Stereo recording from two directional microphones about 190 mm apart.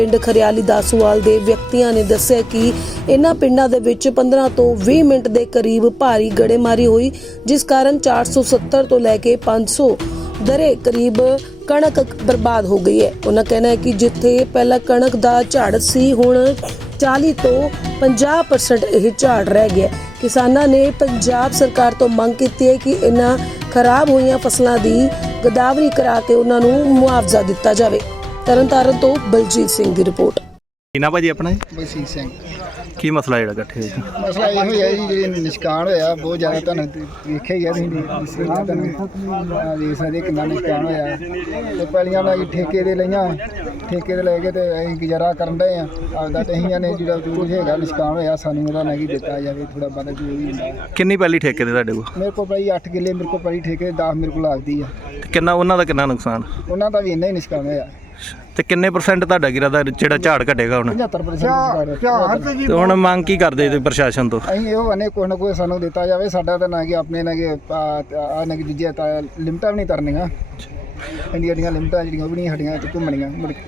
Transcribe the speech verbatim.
ਪਿੰਡ ਖਰਿਆਲੀ ਦਾਸੂਵਾਲ ਦੇ ਵਿਅਕਤੀਆਂ ਨੇ ਦੱਸਿਆ ਕਿ ਇਨ੍ਹਾਂ ਪਿੰਡਾਂ ਦੇ ਵਿੱਚ ਪੰਦਰਾਂ ਤੋਂ ਵੀਹ ਮਿੰਟ ਦੇ ਕਰੀਬ ਭਾਰੀ ਗੜੇਮਾਰੀ ਹੋਈ, ਜਿਸ ਕਾਰਨ ਚਾਰ ਸੌ ਸੱਤਰ ਤੋਂ ਲੈ ਕੇ ਪੰਜ ਸੌ ਦਰੇ ਕਰੀਬ ਕਣਕ ਬਰਬਾਦ ਹੋ ਗਈ ਹੈ। ਉਹਨਾਂ ਕਹਿਣਾ ਹੈ ਕਿ ਜਿੱਥੇ ਪਹਿਲਾਂ ਕਣਕ ਦਾ ਝਾੜ ਸੀ, ਹੁਣ ਚਾਲੀ ਤੋਂ ਪੰਜਾਹ ਪਰਸੈਂਟ ਇਹ ਝਾੜ ਰਹਿ ਗਿਆ। ਕਿਸਾਨਾਂ ਨੇ ਪੰਜਾਬ ਸਰਕਾਰ ਤੋਂ ਮੰਗ ਕੀਤੀ ਹੈ ਕਿ ਇਹਨਾਂ ਖਰਾਬ ਹੋਈਆਂ ਫਸਲਾਂ ਦੀ ਗਦਾਵਰੀ ਕਰਾ ਕੇ ਉਹਨਾਂ ਨੂੰ ਮੁਆਵਜ਼ਾ ਦਿੱਤਾ ਜਾਵੇ। ਤਰਨਤਾਰਨ ਤੋਂ ਬਲਜੀਤ ਸਿੰਘ ਦੀ ਰਿਪੋਰਟ। ਕੀ ਨਾ ਭਾਜੀ ਆਪਣਾ? ਬਲਜੀਤ ਸਿੰਘ। ਕੀ ਮਸਲਾ ਜਿਹੜਾ ਇਕੱਠੇ ਹੋਇਆ? ਮਸਲਾ ਇਹ ਹੋਇਆ ਜੀ, ਜਿਹੜੇ ਨਿਸ਼ਕਾਨ ਹੋਇਆ ਬਹੁਤ ਜ਼ਿਆਦਾ, ਤੁਹਾਨੂੰ ਵੇਖਿਆ ਹੀ ਆ ਤੁਸੀਂ, ਤੁਹਾਨੂੰ ਵੇਖ ਸਕਦੇ ਕਿੰਨਾ ਨਿਸ਼ਕਾਨ ਹੋਇਆ। ਤੇ ਪਹਿਲੀਆਂ ਨਾਲ ਠੇਕੇ ਦੇ ਲਈਆਂ, ਠੇਕੇ ਦੇ ਲੈ ਕੇ ਤੇ ਅਸੀਂ ਗੁਜ਼ਾਰਾ ਕਰਨ ਦੇ ਆ ਆਪਦਾ। ਤੇ ਅਸੀਂ ਨੇ ਜਿਹੜਾ ਜੋ ਹੈਗਾ ਨਿਸ਼ਕਾਨ ਹੋਇਆ ਸਾਨੂੰ ਉਹਦਾ ਨਹੀਂ ਦਿੱਤਾ ਜਾਵੇ, ਥੋੜਾ ਬਹੁਤਾ ਜੋ ਵੀ ਹੁੰਦਾ। ਕਿੰਨੀ ਪਹਿਲੀ ਠੇਕੇ ਦੇ ਤੁਹਾਡੇ ਕੋਲ? ਮੇਰੇ ਕੋਲ ਭਾਈ ਅੱਠ ਕਿੱਲੇ ਮੇਰੇ ਕੋਲ ਪਹਿਲੀ ਠੇਕੇ ਦੇ, ਦਸ ਮੇਰੇ ਕੋਲ ਲੱਗਦੀ ਆ। ਕਿੰਨਾ ਉਹਨਾਂ ਦਾ ਕਿੰਨਾ ਨੁਕਸਾਨ? ਉਹਨਾਂ ਦਾ ਵੀ ਇੰਨਾ ਹੀ ਨਿਸ਼ਕਾਨ ਹੋਇਆ। ਤੇ ਕਿੰਨੇ ਪਰਸੈਂਟ ਤੁਹਾਡਾ ਗਿਰਾ ਦਾ ਜਿਹੜਾ ਝਾੜ ਘਟੇਗਾ ਹੁਣ? ਪਝੱਤਰ ਪਰਸੈਂਟ। ਤੇ ਹੁਣ ਮੰਗ ਕੀ ਕਰਦੇ ਤੇ ਪ੍ਰਸ਼ਾਸਨ ਤੋਂ? ਅਸੀਂ ਇਹੋ ਅਨੇ ਕੋਈ ਨਾ ਕੋਈ ਸਾਨੂੰ ਦਿੱਤਾ ਜਾਵੇ। ਸਾਡਾ ਤਾਂ ਨਾ ਕਿ ਆਪਣੇ ਨਾ ਕਿ ਆ ਨਾ ਕਿ ਦੂਜੇ ਲਿਮਟਾਂ ਵੀ ਨਹੀਂ ਤਰਨੀਆਂ, ਇੰਡੀਆ ਦੀਆਂ ਲਿਮਟਾਂ ਜਿਹੜੀਆਂ ਉਹ ਵੀ ਨਹੀਂ ਸਾਡੀਆਂ ਘੁੰਮਣੀਆਂ।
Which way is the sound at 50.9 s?
Centre (ahead or behind).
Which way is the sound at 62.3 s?
10° right (ahead or behind).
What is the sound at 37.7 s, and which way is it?
A man's voice, 45° left (ahead or behind).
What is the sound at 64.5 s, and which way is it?
Speech, 10° left (ahead or behind).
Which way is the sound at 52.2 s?
15° left (ahead or behind).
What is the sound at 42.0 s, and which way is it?
Speech, 15° left (ahead or behind).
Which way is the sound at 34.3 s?
15° left (ahead or behind).